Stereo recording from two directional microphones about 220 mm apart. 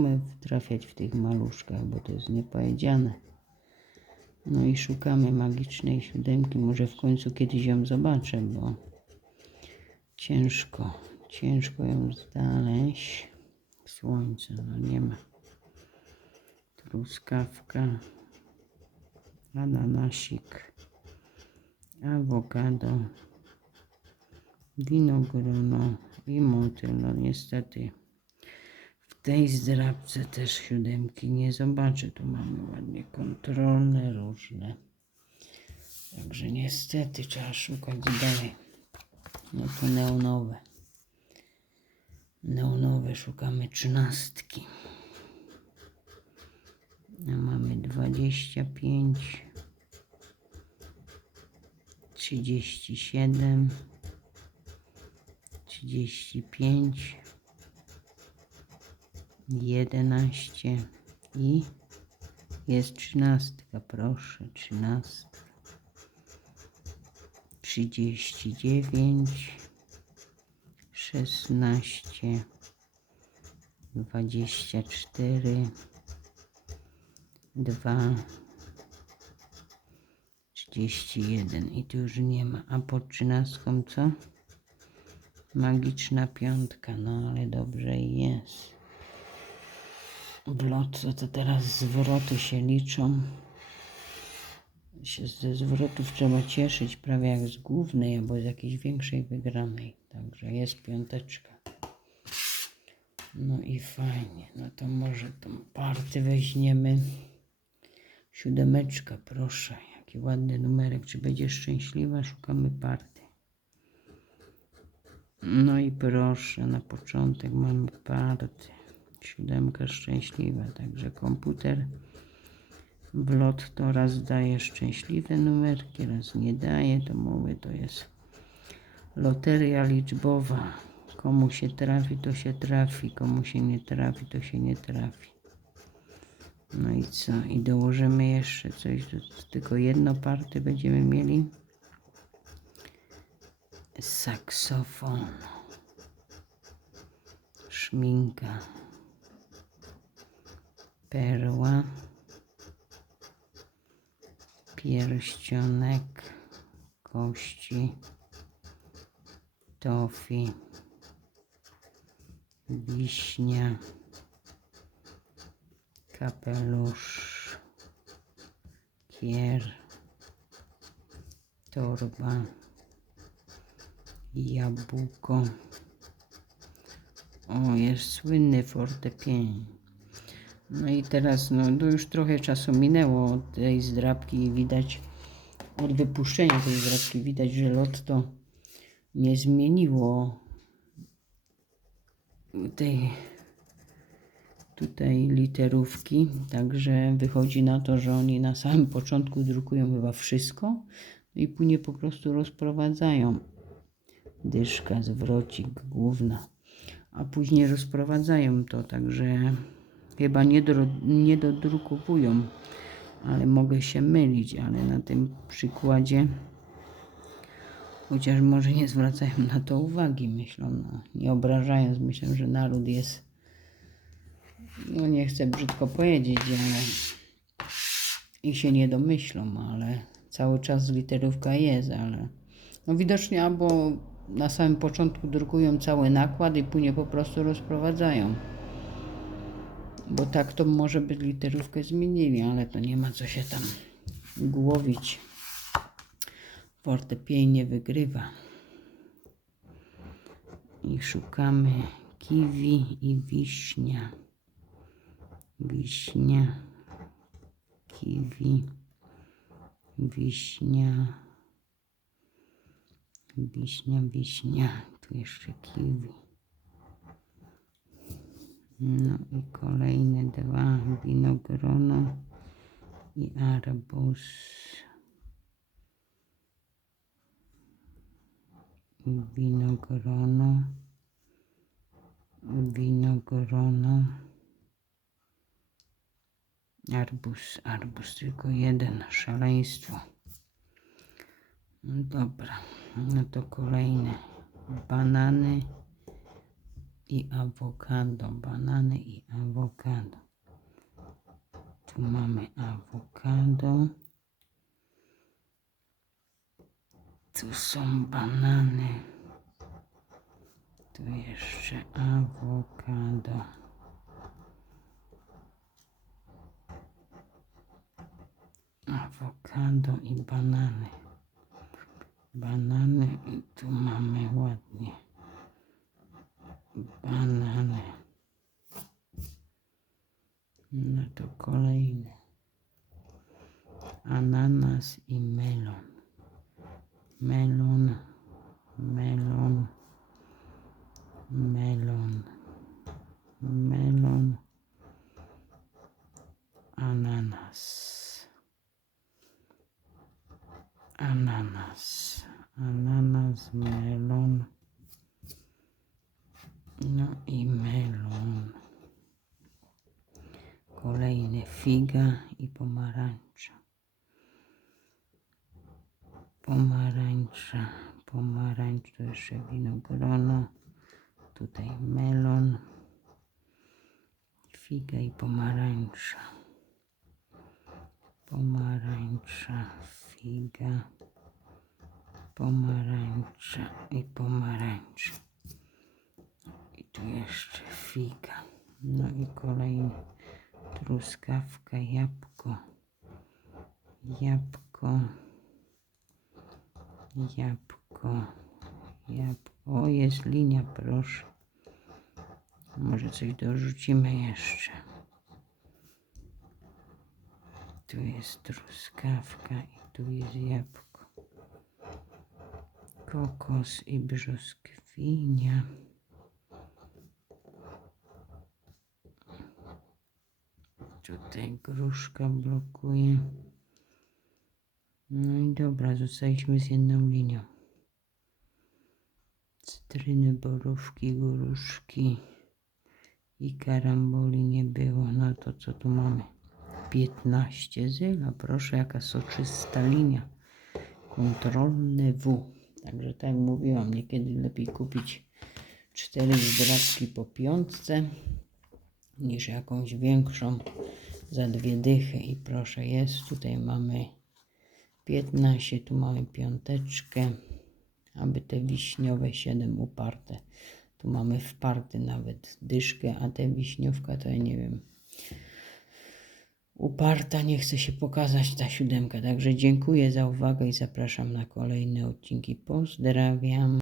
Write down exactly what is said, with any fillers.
trafiać w tych maluszkach, bo to jest niepowiedziane. No i szukamy magicznej siódemki. Może w końcu kiedyś ją zobaczę, bo ciężko, ciężko ją znaleźć. Słońce, no nie ma. Truskawka, ananasik, awokado, winogrono i motyl. No niestety w tej zdrabce też siódemki nie zobaczę. Tu mamy ładnie kontrolne, różne. Także niestety trzeba szukać dalej. No to neonowe. Neonowe szukamy trzynastki. A mamy dwadzieścia pięć, trzydzieści siedem, trzydzieści pięć, jedenaście i jest trzynastka, proszę, trzynastka, trzydzieści dziewięć, szesnaście, dwadzieścia cztery, dwa, trzydzieści jeden i tu już nie ma. A pod trzynastką co? Magiczna piątka, no ale dobrze jest. W lotce to teraz zwroty się liczą. Się ze zwrotów trzeba cieszyć prawie jak z głównej albo z jakiejś większej wygranej. Także jest piąteczka. No i fajnie. No to może tą partię weźmiemy. Siódemeczka, proszę. Jaki ładny numerek. Czy będzie szczęśliwa? Szukamy partii. No i proszę, na początek mamy partię. Siódemka szczęśliwa. Także komputer w lot to raz daje szczęśliwe numerki, raz nie daje. To mówię, to jest loteria liczbowa. Komu się trafi, to się trafi. Komu się nie trafi, to się nie trafi. No i co? I dołożymy jeszcze coś, tylko jedno partię będziemy mieli. Saksofon. Szminka. Perła. Pierścionek. Kości. Tofi. Wiśnia. Kapelusz, kier, torba, jabłko. O, jest słynny fortepian. No i teraz, no to już trochę czasu minęło od tej zdrabki i widać, od wypuszczenia tej zdrabki widać, że lotto nie zmieniło tej tutaj literówki, także wychodzi na to, że oni na samym początku drukują chyba wszystko, no i później po prostu rozprowadzają. Dyszka, zwrocik, główna, a później rozprowadzają to, także chyba nie, do, nie dodrukowują, ale mogę się mylić, ale na tym przykładzie, chociaż może nie zwracają na to uwagi, myślą, no, nie obrażając, myślę, że naród jest, no nie chcę brzydko powiedzieć, ale i się nie domyślą, ale cały czas literówka jest, ale no widocznie albo na samym początku drukują cały nakład i później po prostu rozprowadzają. Bo tak to może by literówkę zmienili, ale to nie ma co się tam głowić. Fortepian nie wygrywa. I szukamy kiwi i wiśnia. wiśnia, kiwi, wiśnia, wiśnia, wiśnia, tu jeszcze kiwi. No i kolejne dwa, winogrono i arbuz. Winogrono, winogrono, arbuz, arbuz tylko jeden, szaleństwo. No dobra, no to kolejne banany i awokado, banany i awokado. Tu mamy awokado. Tu są banany. Tu jeszcze awokado. Awokado i banany. Banany i tu mamy ładnie. Banany. No to kolejny. Ananas i melon. Melon, melon, melon, melon, ananas, ananas, ananas, melon, no i melon. Kolejny figa i pomarańcza. Pomarańcza, pomarańcz, to jeszcze winogrono, tutaj melon, figa i pomarańcza, pomarańcza, figa, pomarańcza i pomarańcza. I tu jeszcze figa, no i kolejny truskawka, jabłko, jabłko, jabłko, jabłko. O, jest linia, proszę. Może coś dorzucimy jeszcze. Tu jest truskawka i tu jest jabłko. Kokos i brzoskwinia. Tutaj gruszka blokuje. No i dobra, zostaliśmy z jedną linią. Cytryny, borówki, gruszki i karamboli nie było. No to co tu mamy? piętnaście zyla. Proszę, jaka soczysta linia. Kontrolne W. Także tak jak mówiłam, niekiedy lepiej kupić cztery zdrabki po piątce niż jakąś większą za dwie dychy. I proszę, jest. Tutaj mamy piętnaście, tu mamy piąteczkę, aby te wiśniowe siedem uparte. Tu mamy wparty nawet dyszkę, a te wiśniówka to ja nie wiem. Uparta, nie chce się pokazać ta siódemka. Także dziękuję za uwagę i zapraszam na kolejne odcinki. Pozdrawiam.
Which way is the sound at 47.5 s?
50° right (ahead or behind).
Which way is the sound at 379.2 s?
50° right (ahead or behind).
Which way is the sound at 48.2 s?
50° right (ahead or behind).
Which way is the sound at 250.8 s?
50° right (ahead or behind).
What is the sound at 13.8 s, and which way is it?
Speech, 45° right (ahead or behind).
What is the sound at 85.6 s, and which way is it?
Speech, 50° right (ahead or behind).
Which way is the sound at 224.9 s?
30° right (ahead or behind).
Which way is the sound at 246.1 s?
35° right (ahead or behind).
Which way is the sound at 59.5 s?
50° right (ahead or behind).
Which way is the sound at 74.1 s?
50° right (ahead or behind).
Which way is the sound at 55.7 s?
50° right (ahead or behind).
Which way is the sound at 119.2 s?
50° right (ahead or behind).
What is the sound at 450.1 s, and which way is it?
Speech, 30° right (ahead or behind).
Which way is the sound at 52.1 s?
50° right (ahead or behind).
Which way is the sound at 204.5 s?
30° right (ahead or behind).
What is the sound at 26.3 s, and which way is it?
Speech, 45° right (ahead or behind).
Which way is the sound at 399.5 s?
50° right (ahead or behind).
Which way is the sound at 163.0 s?
50° right (ahead or behind).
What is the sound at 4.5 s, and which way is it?
Speech, 30° right (ahead or behind).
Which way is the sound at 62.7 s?
50° right (ahead or behind).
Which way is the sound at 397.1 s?
50° right (ahead or behind).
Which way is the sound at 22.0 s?
50° right (ahead or behind).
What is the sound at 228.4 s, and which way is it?
Speech, 35° right (ahead or behind).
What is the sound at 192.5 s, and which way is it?
Speech, 45° right (ahead or behind).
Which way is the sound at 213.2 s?
45° right (ahead or behind).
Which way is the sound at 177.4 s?
45° right (ahead or behind).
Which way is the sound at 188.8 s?
35° right (ahead or behind).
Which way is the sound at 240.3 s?
35° right (ahead or behind).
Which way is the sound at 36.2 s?
35° right (ahead or behind).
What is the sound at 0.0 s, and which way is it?
Speech, 30° right (ahead or behind).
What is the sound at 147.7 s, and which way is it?
Speech, 45° right (ahead or behind).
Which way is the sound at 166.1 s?
45° right (ahead or behind).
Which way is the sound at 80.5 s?
50° right (ahead or behind).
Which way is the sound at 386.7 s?
50° right (ahead or behind).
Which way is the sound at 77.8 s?
45° right (ahead or behind).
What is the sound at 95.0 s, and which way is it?
Speech, 30° right (ahead or behind).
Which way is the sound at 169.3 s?
45° right (ahead or behind).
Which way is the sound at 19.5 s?
50° right (ahead or behind).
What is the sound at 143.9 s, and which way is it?
Speech, 50° right (ahead or behind).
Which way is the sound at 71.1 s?
50° right (ahead or behind).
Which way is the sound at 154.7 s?
45° right (ahead or behind).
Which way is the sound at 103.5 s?
35° right (ahead or behind).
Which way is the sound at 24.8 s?
50° right (ahead or behind).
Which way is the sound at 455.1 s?
30° right (ahead or behind).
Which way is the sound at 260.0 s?
50° right (ahead or behind).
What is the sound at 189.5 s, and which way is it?
Speech, 35° right (ahead or behind).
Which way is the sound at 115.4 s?
45° right (ahead or behind).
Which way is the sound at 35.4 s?
35° right (ahead or behind).